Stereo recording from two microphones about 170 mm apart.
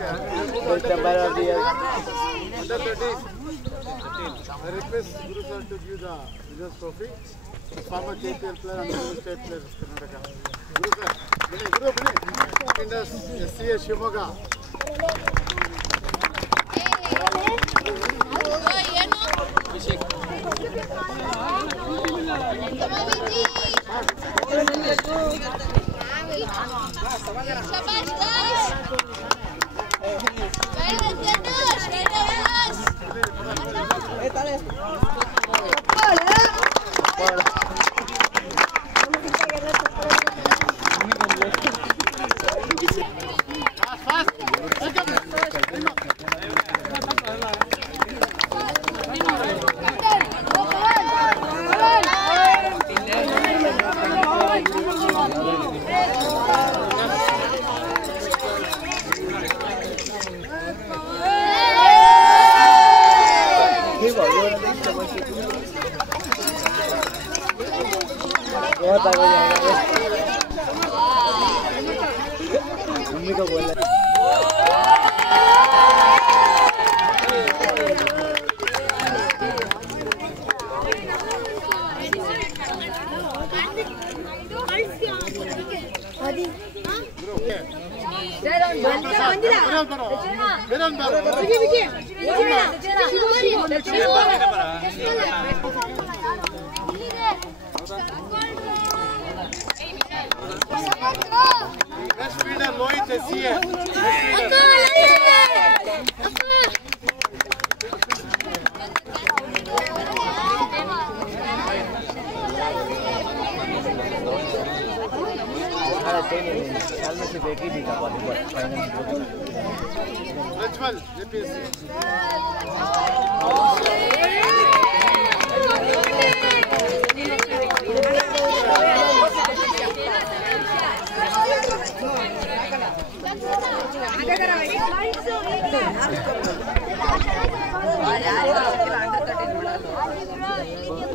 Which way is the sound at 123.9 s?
70° right (ahead or behind).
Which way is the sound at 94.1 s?
70° right (ahead or behind).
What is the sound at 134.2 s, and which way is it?
Chatter, 65° right (ahead or behind).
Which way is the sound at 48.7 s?
35° right (ahead or behind).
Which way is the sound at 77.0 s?
60° right (ahead or behind).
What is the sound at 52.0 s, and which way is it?
Run, 5° right (ahead or behind).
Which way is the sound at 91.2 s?
70° right (ahead or behind).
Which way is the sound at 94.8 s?
70° right (ahead or behind).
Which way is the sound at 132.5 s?
60° right (ahead or behind).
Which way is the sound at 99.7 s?
70° right (ahead or behind).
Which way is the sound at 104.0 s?
75° right (ahead or behind).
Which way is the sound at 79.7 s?
55° right (ahead or behind).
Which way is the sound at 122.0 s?
20° right (ahead or behind).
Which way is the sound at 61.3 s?
Centre (ahead or behind).